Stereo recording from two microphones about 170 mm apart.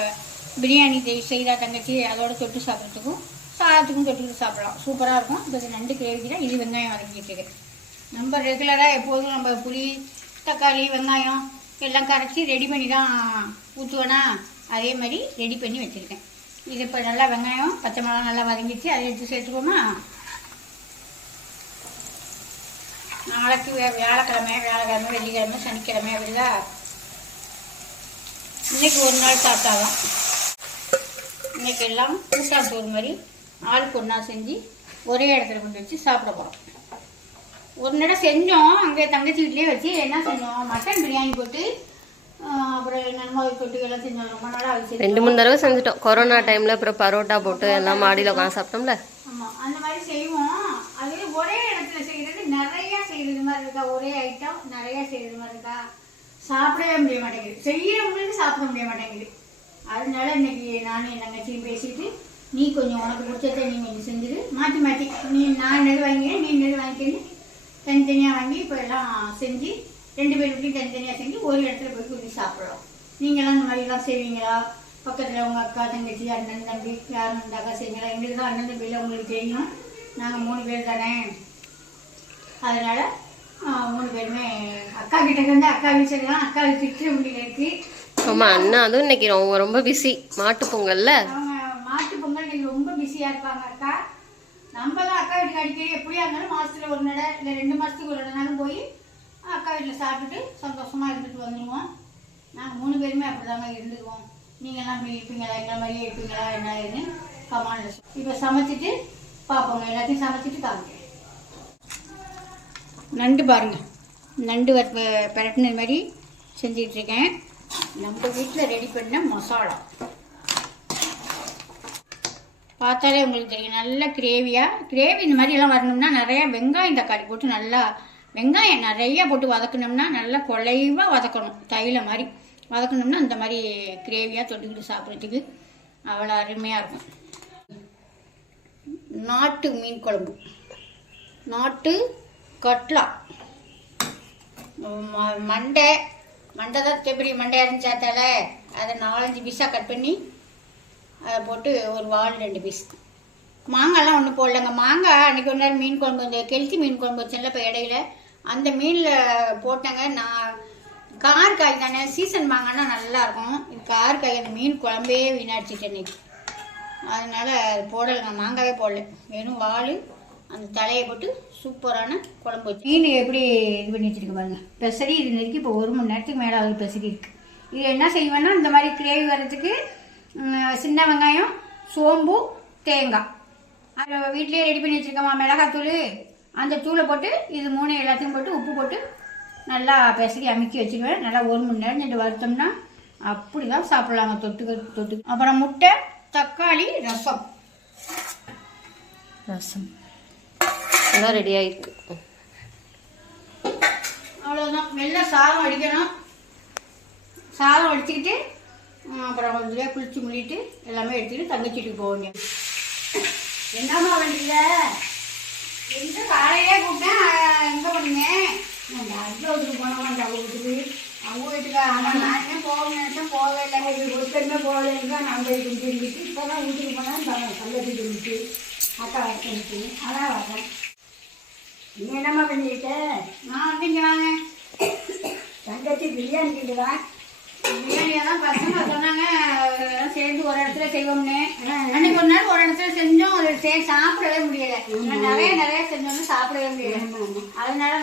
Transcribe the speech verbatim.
பிரியாணி செய்தா தங்கச்சி அதோட தொட்டு சாப்பிட்றதுக்கும் சாதத்துக்கும் தொட்டுக்கிட்டு சாப்பிடலாம். சூப்பராக இருக்கும். இப்போ நண்டு கிரேவிக்கு தான் இது வெங்காயம் வதக்கிட்டு இருக்கு. நம்ம ரெகுலராக எப்போதும் நம்ம புளி தக்காளி வெங்காயம் எல்லாம் கரைச்சி ரெடி பண்ணி தான் ஊற்றுவேனா, அதே மாதிரி ரெடி பண்ணி வச்சுருக்கேன். இது இப்போ நல்லா வெங்காயம் பச்சை மிளகா நல்லா வதங்கிச்சு. அதை எடுத்து சேர்த்துக்கோமா. நாளைக்கு வே வியாழக்கிழமை வியாழக்கிழமை வெள்ளிக்கிழமை சனிக்கிழமை அப்படிதா, இன்னைக்கு ஒரு நாள் சாப்பிட்டாதான். இன்னைக்கு எல்லாம் கூட்டான் சோறு மாதிரி ஆளுக்கு ஒன்றா செஞ்சு ஒரே இடத்துல கொண்டு வச்சு சாப்பிட போகிறோம். ஒரு நேரம் செஞ்சோம் அங்கே தங்கச்சி வீட்லேயே வச்சு. என்ன செஞ்சோம், மட்டன் பிரியாணி போட்டு அப்புறம் என்னென்னமோ தொட்டு எல்லாம் செஞ்சோம். ரொம்ப நாளாக வச்சு ரெண்டு மூணு தடவை செஞ்சுட்டோம். கொரோனா டைமில் அப்புறம் பரோட்டா போட்டு எல்லாம் மாடியில் உட்காந்து சாப்பிட்டோம்ல. ஆமாம், அந்த மாதிரி செய்வோம். அது ஒரே இடத்துல செய்கிறது நிறையா செய்கிறது மாதிரி இருக்கா, ஒரே ஐட்டம் நிறையா செய்கிறது மாதிரி இருக்கா, சாப்பிடவே முடிய மாட்டேங்குது. செய்கிறவங்களுக்கு சாப்பிட முடிய மாட்டேங்குது. அதனால இன்னைக்கு நானும் என் தங்கச்சியும் பேசிட்டு, நீ கொஞ்சம் உனக்கு பிடிச்சதை நீ கொஞ்சம் செஞ்சுது மாற்றி மாற்றி, நீ நான் நெல் வாங்கிக்கிறேன் நீ நெல் வாங்கிக்கிறேன்னு தனித்தனியாக வாங்கி இப்போ எல்லாம் செஞ்சு ரெண்டு பேருக்கும் தனித்தனியாக செஞ்சு ஒரு இடத்துல போய் கூட்டி சாப்பிட்றோம். நீங்களாம் இந்த மாதிரிலாம் செய்வீங்களா? பக்கத்தில் உங்கள் அக்கா தங்கச்சி அண்ணன் தம்பி யாரும் இருந்தாக்கா செய்வீங்களா? எங்களுக்கு தான் அண்ணன் தம்பியில் உங்களுக்கு தெரியும், நாங்கள் மூணு பேர் தானே. அதனால் மூணு பேருமே அக்கா கிட்ட வந்து அக்கா வீச்சுலாம் அக்கா திட்டு உங்களுக்கு இருக்குது. ஆமாம் அண்ணா அதுவும் இன்னைக்கு அவங்க ரொம்ப பிஸி. மாட்டு பொங்கல்ல அவங்க மாட்டு பொங்கல் இன்னைக்கு ரொம்ப பிஸியாக இருப்பாங்க அக்கா. நம்ம தான் அக்கா வீட்டுக்கு அடிக்கடி எப்படியா இருந்தாலும் மாதத்தில் ஒரு நட இல்லை ரெண்டு மாதத்துக்கு ஒரு இடனாலும் போய் அக்கா வீட்டில் சாப்பிட்டுட்டு சந்தோஷமாக இருந்துட்டு வந்துடுவோம். நாங்கள் மூணு பேருமே அப்படி தாங்க இருந்துக்குவோம். நீங்கள்லாம் அப்படி இருப்பீங்களா, எங்களை மாதிரியே இருப்பீங்களா என்னன்னு கமாண்டில். இப்போ சமைச்சிட்டு பார்ப்போங்க, எல்லாத்தையும் சமைச்சிட்டு காமிக்கிறேன். நண்டு பாருங்கள், நண்டு வ பெரட்டின மாதிரி செஞ்சிட்ருக்கேன். நம்ம வீட்டில் ரெடி பண்ண மசாலா பார்த்தாலே உங்களுக்கு தெரியும், நல்ல கிரேவியாக. கிரேவி இந்த மாதிரியெல்லாம் வரணும்னா நிறையா வெங்காயம் தக்காளி போட்டு நல்லா வெங்காயம் நிறையா போட்டு வதக்கணும்னா நல்லா குலைவாக வதக்கணும். தைல மாதிரி வதக்கணும்னா இந்த மாதிரி கிரேவியாக தொட்டுக்கிட்டு சாப்பிட்றதுக்கு அவ்வளோ அருமையாக இருக்கும். நாட்டு மீன் குழம்பு, நாட்டு கட்லா, மண்டை மண்டை தான் பெரிய மண்டையாக இருந்துச்சாத்தால அதை நாலஞ்சு பீஸாக கட் பண்ணி அதை போட்டு ஒரு வால் ரெண்டு பீஸ். மாங்காய்லாம் ஒன்றும் போடலைங்க. மாங்காய் அன்றைக்கி ஒரு நேரம் மீன் குழம்பு வந்து கெளுத்தி மீன் குழம்பு வச்சேன்ல இப்போ இடையில அந்த மீனில் போட்டாங்க. நான் கார் காய் தானே, சீசன் மாங்காய்னா நல்லாயிருக்கும். இது கார் காய், அந்த மீன் குழம்பே வீணாடிச்சிட்டேன் இன்னைக்கு. அதனால் அது போடலைங்க, மாங்காவே போடல, வெறும் வால் அந்த தலையை போட்டு சூப்பரான குழம்பு வச்சு. மீன் எப்படி இது பண்ணி வச்சுருக்கு பாருங்கள். பெசரி இது நெருக்கி இப்போ ஒரு மணி நேரத்துக்கு மேலே அது பெசரி இருக்குது. இது என்ன செய்வேன்னா இந்த மாதிரி கிரேவி வர்றதுக்கு சின்ன வெங்காயம் சோம்பு தேங்காய் அதை வீட்லேயே ரெடி பண்ணி வச்சுருக்கோமா, மிளகாத்தூள் அந்த தூளை போட்டு இது மூணு எல்லாத்தையும் போட்டு உப்பு போட்டு நல்லா பெசரி அமுக்கி வச்சுருவேன். நல்லா ஒரு மணி நேரம் ரெண்டு வறுத்தோம்னா அப்படி தான் சாப்பிட்லாங்க தொட்டுக்க தொட்டு. அப்புறம் முட்டை தக்காளி ரசம் ரசம் எல்லாம் ரெடி ஆகிருக்கு. அவ்வளோதான். மெல்ல சாதம் அடிக்கணும். சாதம் அடிச்சுக்கிட்டு அப்புறம் கொஞ்சம் குளிச்சு முடிட்டு எல்லாமே எடுத்துக்கிட்டு தங்கச்சிட்டு போவீங்க. என்னம்மா வேண்டியல எந்த காலையிலே கூப்பிட்டேன், எங்கே பண்ணுங்க அந்த அட்லோத்துக்கு போனோம் அவங்க வீட்டுக்கு அவங்க வீட்டுக்கு. ஆனால் நானே போகணும்னு நினச்சேன், போகவே இல்லை. ஒருத்தருமே போகலைன்னு தான் நான் போய் குடிச்சுட்டு இப்போ தான் வீட்டுக்கு போனால் தங்கச்சிட்டு குடிச்சு அக்கா வச்சு அதான் வரேன். நீ என்னம்மா பண்ணிக்கிட்ட? நான் வந்து இங்கே வாங்க தங்கச்சி பிரியாணி கிட்டுதான். பிரியாணியாக தான் பசங்க சொன்னாங்க சேர்ந்து ஒரு இடத்துல செய்வோம்னு. அன்னைக்கு ஒரு நாள் ஒரு இடத்துல செஞ்சோம், அது சே சாப்பிடவே முடியலை. நிறைய நிறைய செஞ்சோம்னு சாப்பிடவே முடியலை. அதனால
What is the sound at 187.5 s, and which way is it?
A woman's voice, 55° right (ahead or behind).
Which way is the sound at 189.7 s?
50° right (ahead or behind).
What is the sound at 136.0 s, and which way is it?
A woman's voice, 75° right (ahead or behind).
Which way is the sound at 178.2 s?
50° right (ahead or behind).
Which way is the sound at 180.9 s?
50° right (ahead or behind).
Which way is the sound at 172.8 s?
45° right (ahead or behind).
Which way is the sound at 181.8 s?
55° right (ahead or behind).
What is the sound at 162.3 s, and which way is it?
A woman's voice, 70° right (ahead or behind).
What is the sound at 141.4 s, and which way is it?
A woman's voice, 65° right (ahead or behind).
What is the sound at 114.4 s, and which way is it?
A woman's voice, 45° right (ahead or behind).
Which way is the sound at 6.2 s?
75° right (ahead or behind).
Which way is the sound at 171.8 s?
80° right.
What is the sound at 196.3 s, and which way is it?
Speech, 80° right.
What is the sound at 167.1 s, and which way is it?
A woman's voice, 70° right (ahead or behind).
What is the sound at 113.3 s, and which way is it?
Speech, 65° right (ahead or behind).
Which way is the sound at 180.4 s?
50° right (ahead or behind).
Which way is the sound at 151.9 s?
75° right (ahead or behind).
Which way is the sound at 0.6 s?
65° right (ahead or behind).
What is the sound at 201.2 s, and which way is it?
Cutlery, 30° right (ahead or behind).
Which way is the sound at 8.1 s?
60° right (ahead or behind).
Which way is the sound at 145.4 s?
65° right (ahead or behind).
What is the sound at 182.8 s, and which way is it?
A woman's voice, 60° right (ahead or behind).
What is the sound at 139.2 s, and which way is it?
A woman's voice, 70° right (ahead or behind).